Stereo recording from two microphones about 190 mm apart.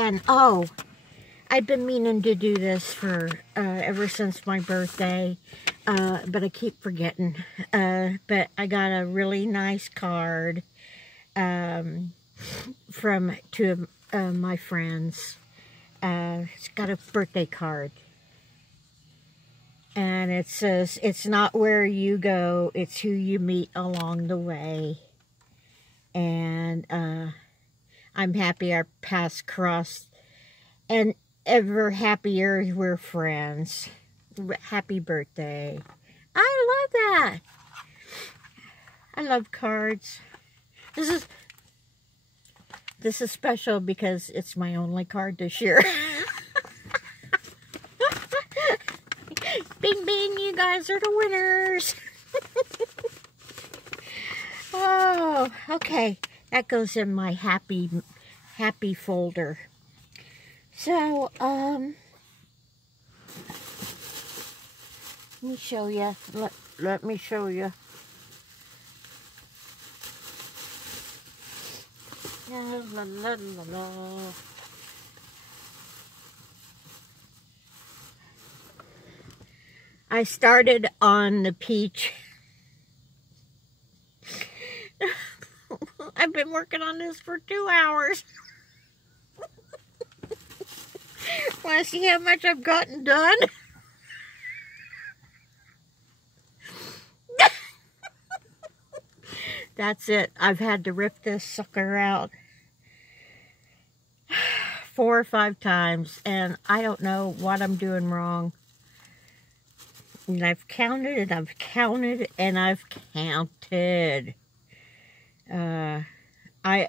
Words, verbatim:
And oh, I've been meaning to do this for uh, ever since my birthday, uh, but I keep forgetting. Uh, but I got a really nice card um, from two of uh, my friends. Uh, it's got a birthday card. And it says, "It's not where you go, it's who you meet along the way." And uh, I'm happy our paths crossed. And ever happier we're friends. Happy birthday. I love that. I love cards. This is this is special because it's my only card this year. Bing, bing, you guys are the winners. Oh, okay. That goes in my happy, happy folder. So, um, let me show you. Let, let me show you. La, la, la, la, la. I started on the peach. I've been working on this for two hours. Want to see how much I've gotten done? That's it. I've had to rip this sucker out four or five times, and I don't know what I'm doing wrong. And I've counted and I've counted and I've counted. Uh, I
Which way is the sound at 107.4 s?
5° left (ahead or behind).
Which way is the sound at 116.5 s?
5° left (ahead or behind).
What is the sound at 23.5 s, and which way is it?
Speech, 5° left (ahead or behind).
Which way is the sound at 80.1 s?
5° left (ahead or behind).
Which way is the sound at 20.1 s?
10° left (ahead or behind).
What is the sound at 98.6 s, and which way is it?
Speech, 15° left (ahead or behind).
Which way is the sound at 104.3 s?
5° left (ahead or behind).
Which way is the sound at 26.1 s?
5° left (ahead or behind).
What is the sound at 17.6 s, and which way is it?
Speech, 15° left (ahead or behind).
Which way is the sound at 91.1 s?
5° left (ahead or behind).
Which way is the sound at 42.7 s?
5° left (ahead or behind).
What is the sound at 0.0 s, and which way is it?
Speech, 25° left (ahead or behind).